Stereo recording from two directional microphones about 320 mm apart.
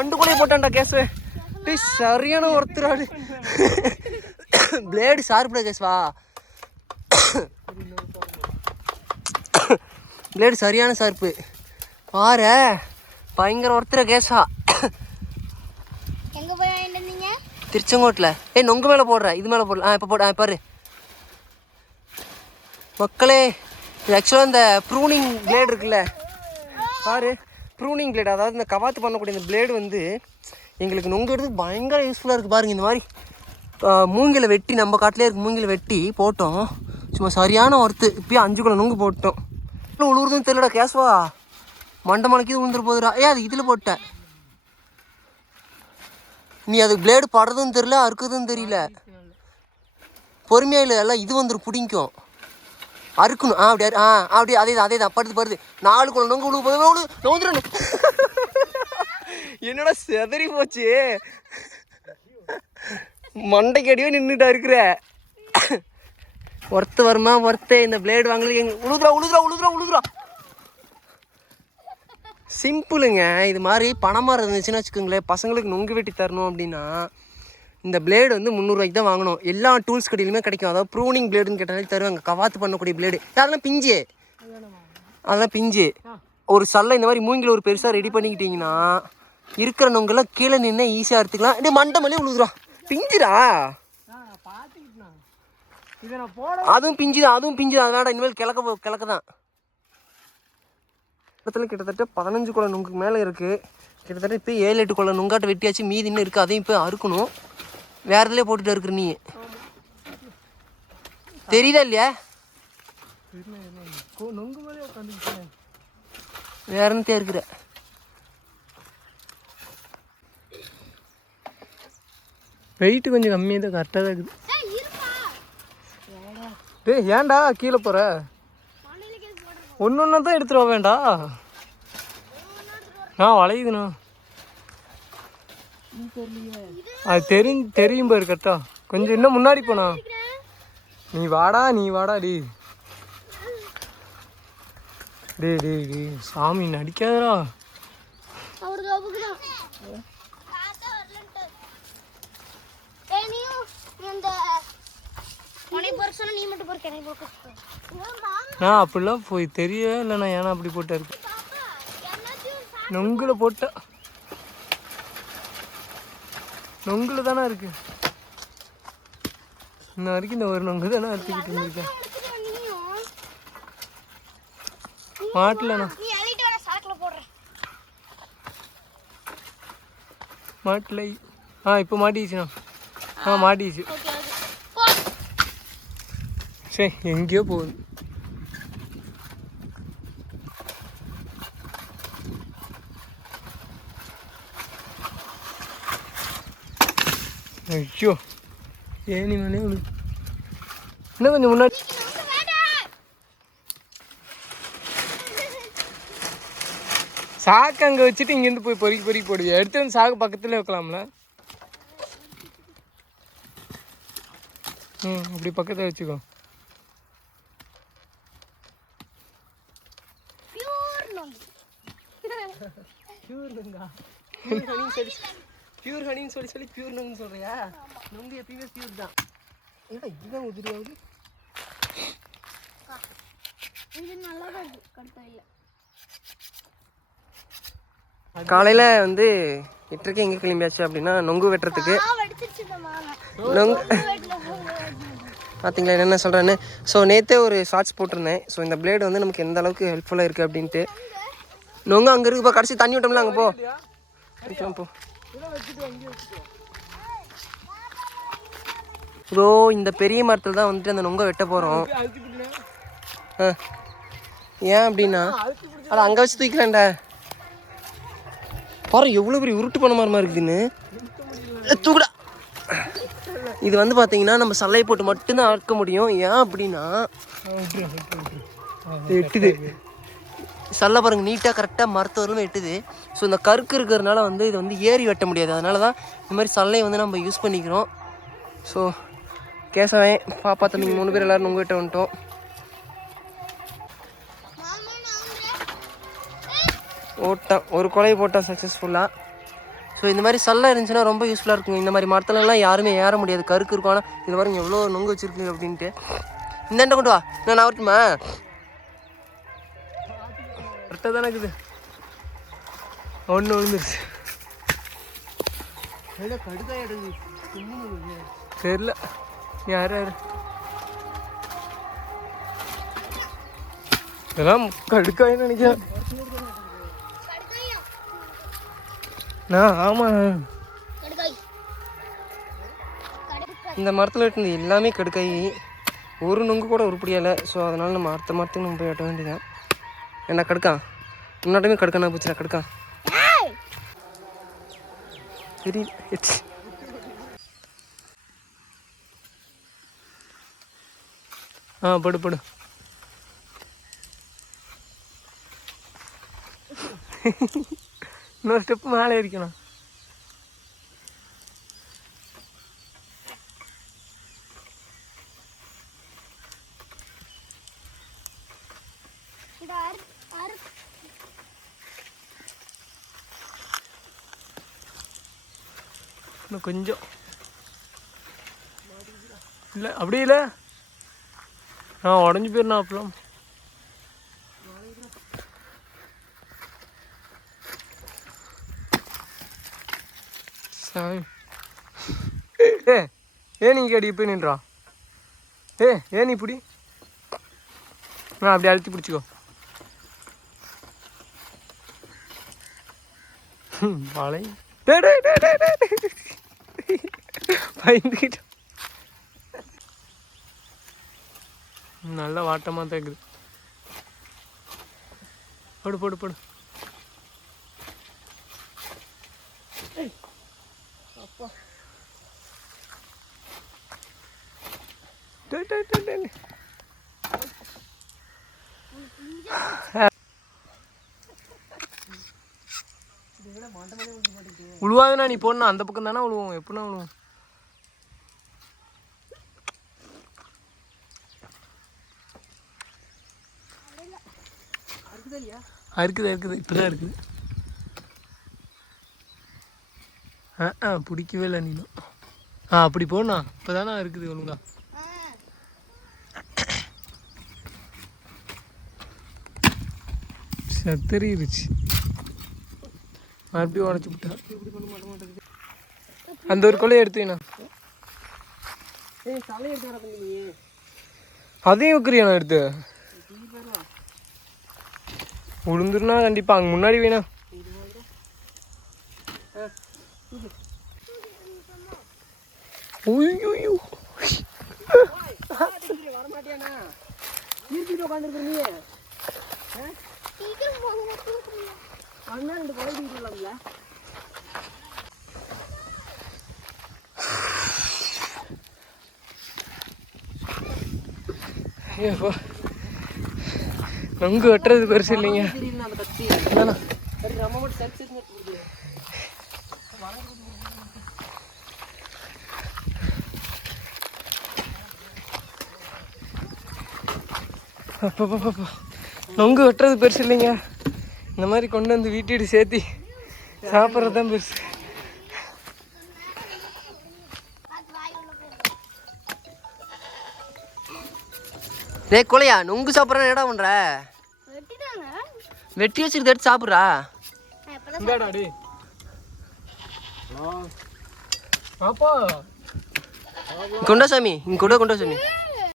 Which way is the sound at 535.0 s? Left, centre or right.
Centre.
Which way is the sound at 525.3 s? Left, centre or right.
Centre.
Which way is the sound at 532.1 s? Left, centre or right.
Centre.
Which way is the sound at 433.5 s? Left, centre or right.
Centre.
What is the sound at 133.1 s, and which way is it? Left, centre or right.
Speech, centre.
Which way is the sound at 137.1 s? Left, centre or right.
Centre.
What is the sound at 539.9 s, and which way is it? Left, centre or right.
Bleat, left.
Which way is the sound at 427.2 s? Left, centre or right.
Centre.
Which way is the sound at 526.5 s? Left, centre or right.
Right.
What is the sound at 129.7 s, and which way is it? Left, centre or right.
Speech, centre.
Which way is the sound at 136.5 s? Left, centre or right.
Centre.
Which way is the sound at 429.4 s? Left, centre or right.
Centre.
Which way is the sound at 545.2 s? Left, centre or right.
Left.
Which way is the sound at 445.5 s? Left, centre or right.
Centre.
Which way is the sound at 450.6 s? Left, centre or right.
Centre.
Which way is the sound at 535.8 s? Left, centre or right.
Centre.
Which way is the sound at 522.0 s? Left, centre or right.
Centre.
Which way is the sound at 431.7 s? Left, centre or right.
Centre.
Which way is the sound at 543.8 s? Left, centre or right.
Centre.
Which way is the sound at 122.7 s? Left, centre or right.
Centre.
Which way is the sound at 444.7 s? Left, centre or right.
Centre.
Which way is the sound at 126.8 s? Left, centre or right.
Centre.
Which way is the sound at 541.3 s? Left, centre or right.
Left.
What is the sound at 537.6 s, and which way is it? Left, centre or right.
Music, centre.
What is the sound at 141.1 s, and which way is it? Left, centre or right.
Speech, centre.